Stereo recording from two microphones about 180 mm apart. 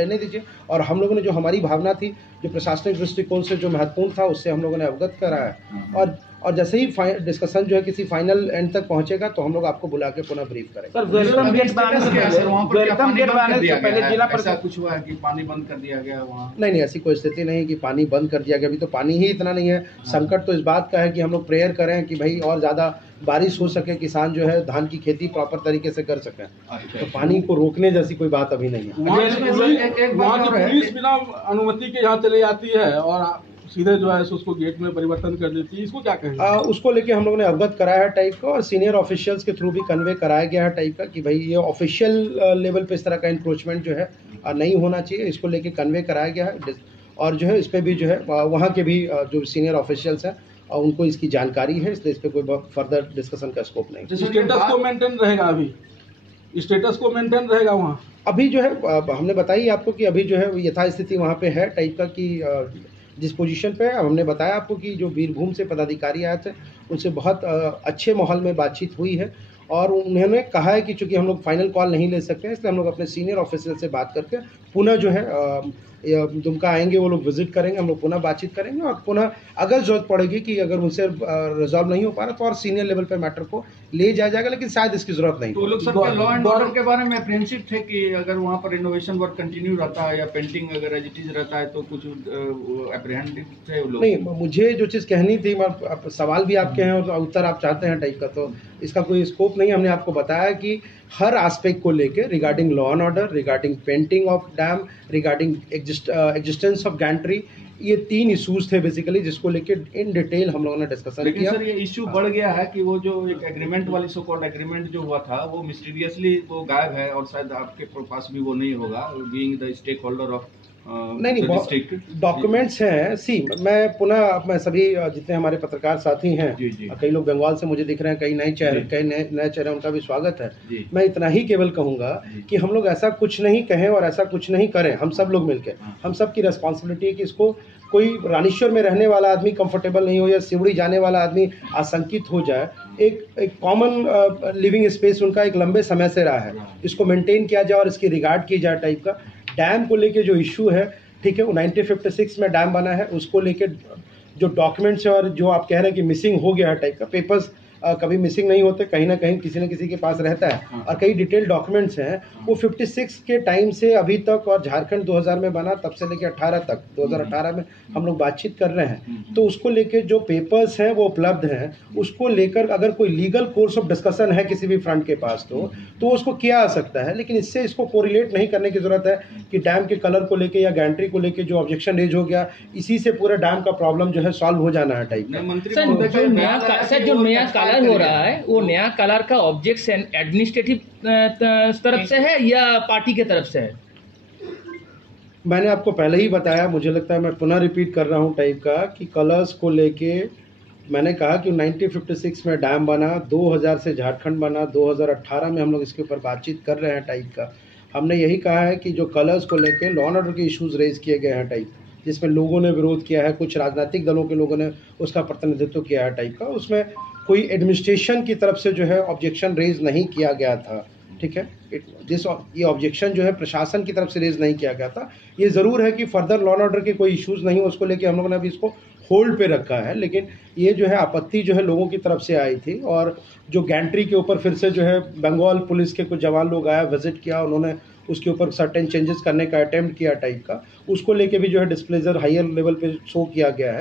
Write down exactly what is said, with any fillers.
रहने दीजिए। और हम लोगों ने जो हमारी भावना थी, जो प्रशासनिक दृष्टिकोण से जो महत्वपूर्ण था, उससे हम लोगों ने अवगत कराया। और और जैसे ही डिस्कशन जो है किसी फाइनल एंड तक पहुंचेगा तो हम लोग आपको बुला के पुनः ब्रीफ करेंगे। सर, वेलकम गेट बनाने से पहले वेलकम गेट बनाने से पहले जिला प्रशासन कुछ हुआ है कि पानी बंद कर दिया गया वहाँ? नहीं नहीं, ऐसी कोई स्थिति नहीं कि पानी बंद कर दिया गया। अभी तो पानी ही इतना नहीं है। संकट तो इस बात का है कि हम लोग प्रेयर करें कि भाई और ज़्यादा बारिश हो सके, किसान जो है धान की खेती प्रॉपर तरीके से कर सकें। तो पानी को रोकने जैसी कोई बात अभी नहीं है। वहाँ की पुलिस बिना अनुमति के यहाँ चली जाती है और सीधे जो है उसको गेट में परिवर्तन कर देती है, इसको क्या कहें? आ, उसको लेके हम लोगों ने अवगत कराया है टाइप को, और सीनियर ऑफिशियल्स के थ्रू भी कन्वे कराया गया है टाइप का कि भाई ये ऑफिशियल लेवल पे इस तरह का इंक्रोचमेंट जो है नहीं होना चाहिए। इसको लेके कन्वे कराया गया है और जो है इस पर भी जो है वहाँ के भी जो सीनियर ऑफिशियल्स हैं उनको इसकी जानकारी है, इसलिए इस पर कोई फर्दर डिस्कशन का स्कोप नहीं। स्टेटस को मेंटेन रहेगा, अभी स्टेटस को मेंटेन रहेगा वहाँ? अभी जो है हमने बताई आपको कि अभी जो है यथास्थिति वहाँ पे है टाइप का कि जिस पोजीशन पे हमने बताया आपको कि जो वीरभूम से पदाधिकारी आए थे उनसे बहुत अच्छे माहौल में बातचीत हुई है और उन्होंने कहा है कि चूंकि हम लोग फाइनल कॉल नहीं ले सकते हैं, इसलिए हम लोग अपने सीनियर ऑफिसर से बात करके पुनः जो है दुमका आएंगे, वो लोग विजिट करेंगे, हम लोग पुनः बातचीत करेंगे और पुनः अगर जरूरत पड़ेगी कि अगर उनसे रिजॉल्व नहीं हो पा रहा तो और सीनियर लेवल पे मैटर को ले जाया जाएगा, लेकिन शायद इसकी जरूरत नहीं। तो लोग सबके लॉ एंड ऑर्डर के बारे में अप्रेहेंसिव थे कि अगर वहाँ पर रिनोवेशन वर्क कंटिन्यू रहता है या पेंटिंग अगर एज इट इज रहता है तो कुछ अप्रेहेंसिव थे लोग? नहीं, मुझे जो चीज़ कहनी थी, सवाल भी आपके हैं और उत्तर आप चाहते हैं टाइप का, तो इसका कोई स्कोप नहीं। हमने आपको बताया कि हर एस्पेक्ट को लेके regarding law and order, regarding painting of dam, regarding existence of Gentry, ये तीन इश्यूज थे बेसिकली जिसको लेके इन डिटेल हम लोगों ने डिस्कशन किया। लेकिन सर ये इश्यू बढ़ गया है कि वो जो एक एग्रीमेंट वाली सो कॉल्ड एग्रीमेंट जो हुआ था वो मिस्टीरियसली वो गायब है और शायद आपके पास भी वो नहीं होगा, being the stake holder of नहीं नहीं डॉक्यूमेंट्स हैं। सी मैं पुनः मैं सभी जितने हमारे पत्रकार साथी हैं, कई लोग बंगाल से मुझे दिख रहे हैं, कई नए चेहरे कई नए नए चेहरे, उनका भी स्वागत है। मैं इतना ही केवल कहूँगा कि हम लोग ऐसा कुछ नहीं कहें और ऐसा कुछ नहीं करें, हम सब लोग मिलकर, हम सब की रिस्पॉन्सिबिलिटी है कि इसको कोई रानीश्वर में रहने वाला आदमी कंफर्टेबल नहीं हो या सिवड़ी जाने वाला आदमी आशंकित हो जाए। एक एक कॉमन लिविंग स्पेस उनका एक लंबे समय से रहा है, इसको मेंटेन किया जाए और इसकी रिगार्ड की जाए टाइप का। डैम को लेके जो इशू है, ठीक है, वो नाइनटीन फिफ्टी सिक्स में डैम बना है, उसको लेके जो डॉक्यूमेंट्स है और जो आप कह रहे हैं कि मिसिंग हो गया है टाइप का, पेपर्स आ, कभी मिसिंग नहीं होते, कहीं ना कहीं किसी न किसी के पास रहता है और कई डिटेल डॉक्यूमेंट्स हैं वो छप्पन के टाइम से अभी तक, और झारखंड दो हज़ार में बना तब से लेके अठारह तक, दो हज़ार अठारह में हम लोग बातचीत कर रहे हैं, तो उसको लेके जो पेपर्स हैं वो उपलब्ध हैं, उसको लेकर अगर कोई लीगल कोर्स ऑफ डिस्कशन है किसी भी फ्रंट के पास तो तो उसको किया जा सकता है, लेकिन इससे इसको कोरिलेट नहीं करने की जरूरत है कि डैम के कलर को लेके या गैंट्री को लेके जो ऑब्जेक्शन रेज हो गया इसी से पूरा डैम का प्रॉब्लम जो है सॉल्व हो जाना है टाइप। जो नया कलर हो रहा है वो नया कलर का ऑब्जेक्शन एडमिनिस्ट्रेटिव तरफ से है या पार्टी के तरफ से है? मैंने आपको पहले ही बताया, मुझे लगता है मैं पुनः रिपीट कर रहा हूं टाइप का, कि कलर्स को लेके मैंने कहा कि नाइनटीन फिफ्टी सिक्स में डैम बना, दो हज़ार से झारखंड बना, दो हज़ार अठारह में हम लोग इसके ऊपर बातचीत कर रहे हैं टाइप का। हमने यही कहा है कि जो कलर्स को लेके लॉ एंड ऑर्डर के इश्यूज रेज किए गए हैं टाइप, जिसमें लोगों ने विरोध किया है, कुछ राजनीतिक दलों के लोगों ने उसका प्रतिनिधित्व किया है टाइप का, उसमें कोई एडमिनिस्ट्रेशन की तरफ से जो है ऑब्जेक्शन रेज नहीं किया गया था, ठीक है। दिस ये ऑब्जेक्शन जो है प्रशासन की तरफ से रेज नहीं किया गया था। ये ज़रूर है कि फर्दर लॉ एंड ऑर्डर के कोई इश्यूज नहीं हो, उसको लेके हम लोगों ने अभी इसको होल्ड पे रखा है, लेकिन ये जो है आपत्ति जो है लोगों की तरफ से आई थी और जो गैंट्री के ऊपर फिर से जो है बंगाल पुलिस के कुछ जवान लोग आया, विजिट किया, उन्होंने उसके ऊपर सर्टेन चेंजेस करने का अटेम्प्ट किया टाइप का, उसको लेके भी जो है डिस्प्लेजर हायर लेवल पे शो किया गया है।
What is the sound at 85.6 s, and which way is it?
A man's voice, 40° right (ahead or behind).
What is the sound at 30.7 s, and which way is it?
A man's voice, 25° right (ahead or behind).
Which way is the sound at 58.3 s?
5° left (ahead or behind).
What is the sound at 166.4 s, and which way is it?
Speech, 5° left (ahead or behind).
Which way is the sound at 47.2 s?
5° left (ahead or behind).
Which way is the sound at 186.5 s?
65° left (ahead or behind).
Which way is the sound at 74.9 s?
Centre (ahead or behind).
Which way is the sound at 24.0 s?
5° left (ahead or behind).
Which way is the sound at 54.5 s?
25° right (ahead or behind).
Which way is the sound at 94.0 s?
5° left (ahead or behind).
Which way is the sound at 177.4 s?
5° left (ahead or behind).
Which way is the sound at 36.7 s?
5° left (ahead or behind).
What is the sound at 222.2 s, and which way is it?
A man's voice, 5° left (ahead or behind).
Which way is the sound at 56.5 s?
25° right (ahead or behind).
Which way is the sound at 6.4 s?
5° left (ahead or behind).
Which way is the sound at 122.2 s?
Centre (ahead or behind).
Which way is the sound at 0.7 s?
5° left (ahead or behind).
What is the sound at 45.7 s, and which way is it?
Speech, centre (ahead or behind).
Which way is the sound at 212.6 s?
10° left (ahead or behind).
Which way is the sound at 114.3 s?
40° right (ahead or behind).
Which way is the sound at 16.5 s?
5° left (ahead or behind).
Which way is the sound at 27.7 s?
5° left (ahead or behind).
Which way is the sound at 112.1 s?
40° right (ahead or behind).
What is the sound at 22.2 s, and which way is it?
Speech, 5° left (ahead or behind).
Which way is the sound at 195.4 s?
5° left (ahead or behind).